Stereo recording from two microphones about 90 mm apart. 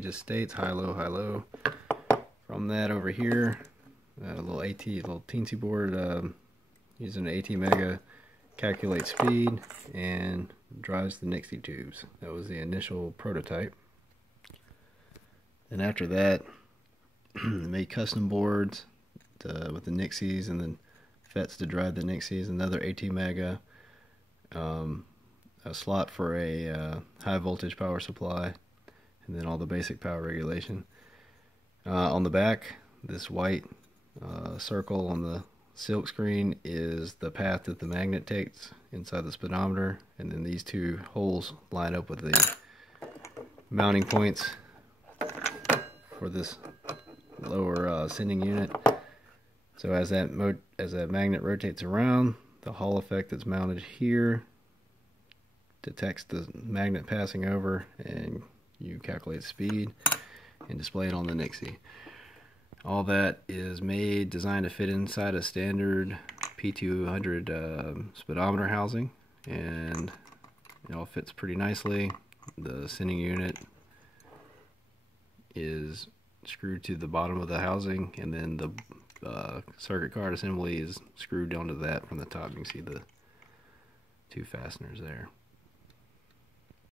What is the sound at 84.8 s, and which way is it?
Speech, 5° right (ahead or behind).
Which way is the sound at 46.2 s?
10° right (ahead or behind).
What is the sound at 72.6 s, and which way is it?
Speech, 5° left (ahead or behind).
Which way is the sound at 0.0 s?
15° right (ahead or behind).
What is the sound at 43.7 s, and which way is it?
Speech, centre (ahead or behind).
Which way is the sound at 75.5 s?
5° right (ahead or behind).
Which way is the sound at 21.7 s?
Centre (ahead or behind).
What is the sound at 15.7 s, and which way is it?
Speech, 10° left (ahead or behind).